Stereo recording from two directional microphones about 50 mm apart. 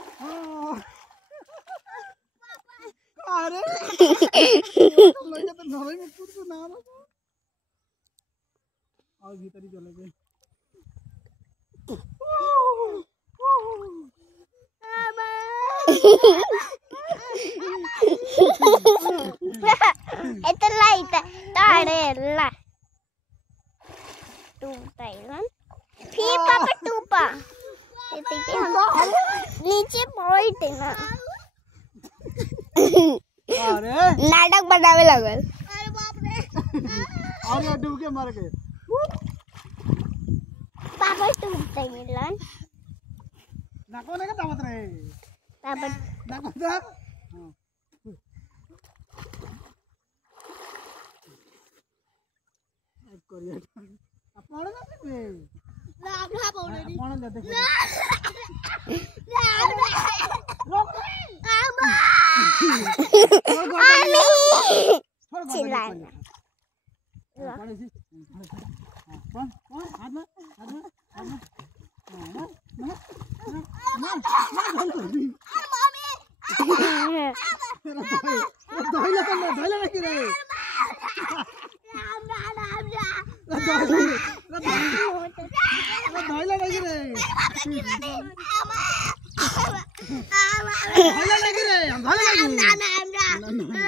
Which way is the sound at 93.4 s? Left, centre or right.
Right.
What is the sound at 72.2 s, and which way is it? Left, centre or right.
Wild animals, right.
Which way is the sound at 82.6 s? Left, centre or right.
Right.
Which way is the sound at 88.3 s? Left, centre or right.
Centre.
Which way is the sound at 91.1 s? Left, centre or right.
Centre.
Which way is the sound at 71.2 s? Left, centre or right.
Right.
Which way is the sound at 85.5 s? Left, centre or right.
Centre.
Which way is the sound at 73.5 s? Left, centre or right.
Right.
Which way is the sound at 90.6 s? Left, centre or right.
Right.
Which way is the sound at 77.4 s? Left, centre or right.
Right.